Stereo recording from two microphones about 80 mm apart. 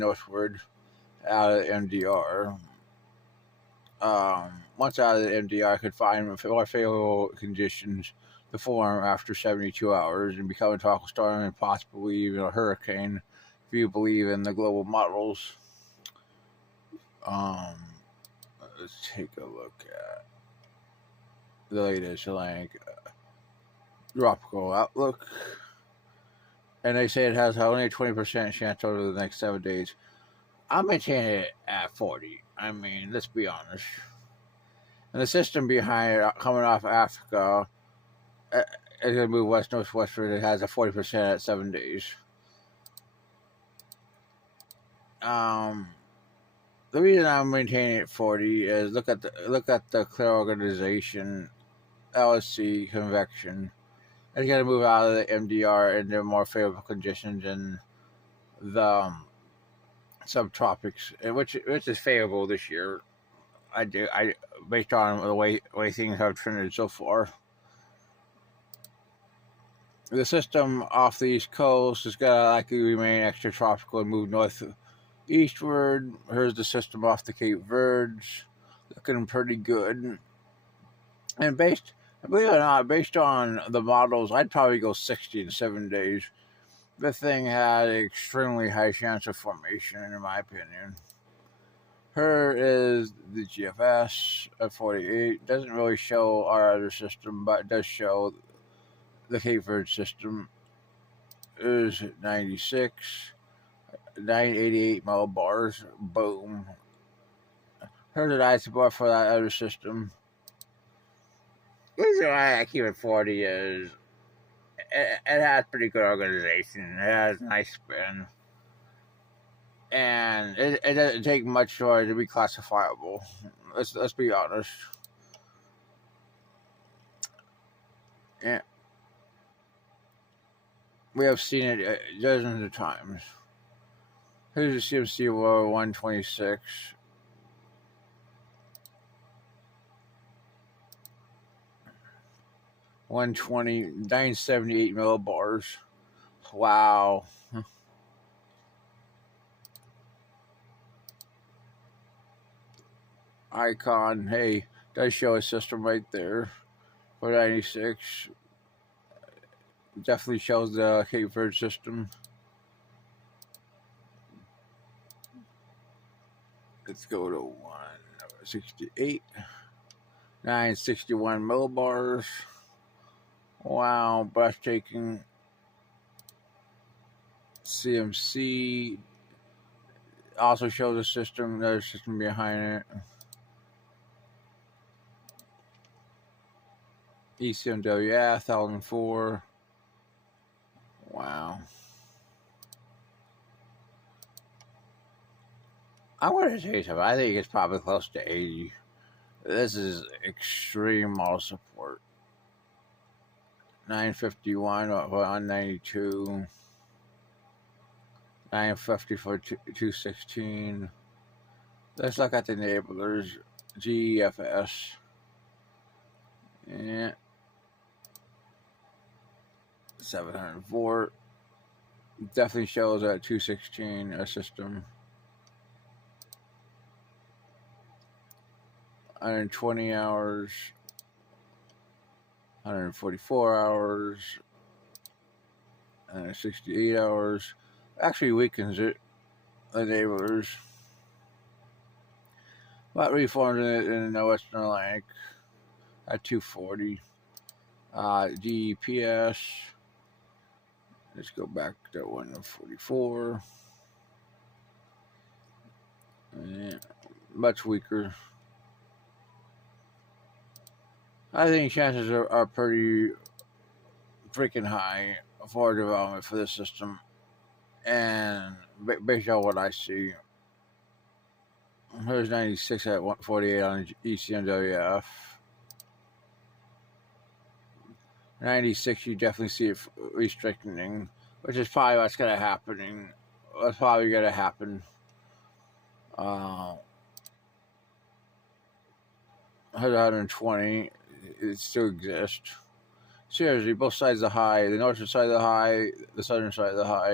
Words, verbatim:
northward out of M D R. Um, once out of the M D R, I could find more favorable conditions to form after seventy-two hours and become a tropical storm and possibly even a hurricane, if you believe in the global models. Um, let's take a look at the latest like uh, tropical outlook, and they say it has only a twenty percent chance over the next seven days. I'm maintaining it at forty. I mean, let's be honest. And the system behind it, coming off Africa, it's going to move west northwestward. It has a forty percent at seven days. Um, the reason I'm maintaining it at forty is look at the look at the clear organization, L S C convection. It's going to move out of the M D R into more favorable conditions in the um, subtropics, which which is favorable this year. I do I based on the way way things have trended so far. The system off the east coast is gonna likely remain extratropical and move north eastward. Here's the system off the Cape Verdes, looking pretty good. And based, believe it or not, based on the models, I'd probably go sixty in seven days. This thing had an extremely high chance of formation, in my opinion. Here is the G F S at forty-eight. Doesn't really show our other system, but it does show the Cape Verde system is ninety-six, nine eighty-eight millibars. Boom. Here's the I C bar for that other system. The reason why I keep it forty is it, it has pretty good organization. It has nice spin. And it, it doesn't take much for it to be classifiable. Let's let's be honest. Yeah, we have seen it dozens of times. Here's the C M C War one twenty-six. one twenty, nine seventy-eight millibars. Wow. Icon, hey, does show a system right there for ninety-six. Definitely shows the Cape Verde system. Let's go to one sixty-eight, nine sixty-one millibars. Wow, breathtaking. C M C also shows the system, another system behind it. E C M W, yeah, one thousand four. Wow. I want to tell you something. I think it's probably close to eighty. This is extreme model support. nine fifty-one, one ninety-two. nine fifty for two sixteen. Let's look at the enablers. G F S. Yeah. seven hundred four. Definitely shows at two sixteen a system. one hundred twenty hours. one hundred forty-four hours. one hundred sixty-eight hours. Actually weakens it. Enablers. But reforms it in the Western Atlantic at two forty. Uh, D P S. Let's go back to one forty-four. Yeah, much weaker. I think chances are, are pretty freaking high for development for this system. And based on what I see, here's ninety-six at one forty-eight on E C M W F. ninety-six, you definitely see it restricting, which is probably what's going to happen. What's probably going to happen. Uh, one hundred twenty, it still exists. Seriously, both sides of the high, the northern side of the high, the southern side of the high.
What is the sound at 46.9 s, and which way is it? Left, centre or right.
Speech, left.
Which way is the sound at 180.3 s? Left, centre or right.
Left.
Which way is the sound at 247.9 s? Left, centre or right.
Left.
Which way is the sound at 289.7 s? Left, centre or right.
Left.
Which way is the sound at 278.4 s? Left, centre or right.
Left.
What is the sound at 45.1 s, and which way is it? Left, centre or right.
Speech, left.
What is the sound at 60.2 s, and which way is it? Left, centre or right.
Speech, left.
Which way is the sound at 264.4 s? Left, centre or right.
Left.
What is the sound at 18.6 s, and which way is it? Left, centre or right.
Speech, left.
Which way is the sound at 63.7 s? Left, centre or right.
Left.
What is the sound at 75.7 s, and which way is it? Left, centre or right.
Speech, left.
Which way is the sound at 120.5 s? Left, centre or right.
Left.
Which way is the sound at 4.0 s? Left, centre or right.
Left.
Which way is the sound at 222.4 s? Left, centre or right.
Left.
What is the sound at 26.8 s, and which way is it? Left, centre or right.
Speech, left.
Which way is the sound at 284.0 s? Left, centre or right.
Left.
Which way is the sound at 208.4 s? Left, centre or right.
Left.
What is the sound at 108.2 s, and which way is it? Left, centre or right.
Speech, left.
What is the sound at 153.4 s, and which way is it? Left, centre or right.
Speech, left.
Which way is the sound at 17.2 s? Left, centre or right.
Left.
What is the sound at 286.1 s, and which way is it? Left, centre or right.
Speech, left.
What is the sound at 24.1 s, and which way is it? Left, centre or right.
Speech, left.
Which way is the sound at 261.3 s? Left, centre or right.
Left.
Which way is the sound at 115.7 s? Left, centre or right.
Left.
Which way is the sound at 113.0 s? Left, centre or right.
Left.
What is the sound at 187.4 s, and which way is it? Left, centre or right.
Speech, left.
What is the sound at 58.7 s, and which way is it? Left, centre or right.
Speech, left.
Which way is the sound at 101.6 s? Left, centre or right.
Left.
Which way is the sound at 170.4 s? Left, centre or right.
Left.